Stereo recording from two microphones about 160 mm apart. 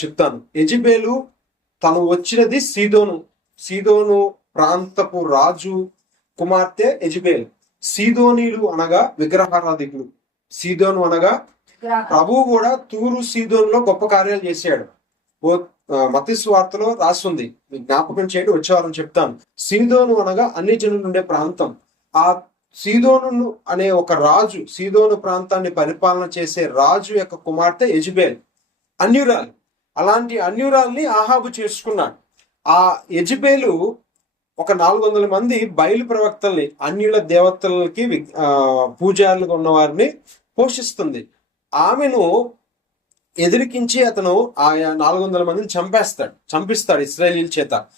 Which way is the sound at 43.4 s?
35° left (ahead or behind).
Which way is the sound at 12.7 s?
40° left (ahead or behind).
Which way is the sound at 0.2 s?
40° left (ahead or behind).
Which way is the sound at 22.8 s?
35° left (ahead or behind).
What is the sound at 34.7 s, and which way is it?
Speech, 35° left (ahead or behind).